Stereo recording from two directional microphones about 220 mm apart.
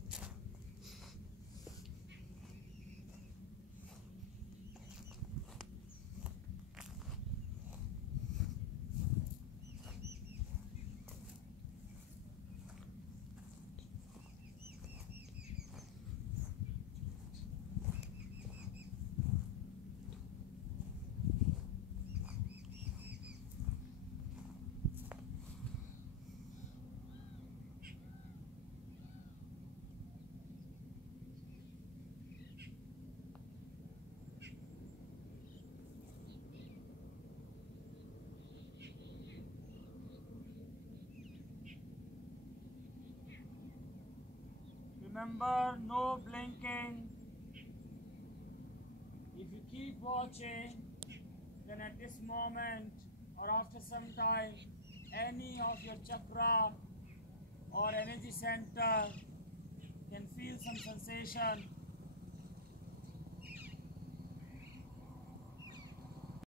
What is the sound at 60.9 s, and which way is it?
Speech, 40° left (ahead or behind).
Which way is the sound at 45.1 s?
Centre (ahead or behind).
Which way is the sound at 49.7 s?
30° left (ahead or behind).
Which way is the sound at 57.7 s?
45° left (ahead or behind).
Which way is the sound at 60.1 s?
45° left (ahead or behind).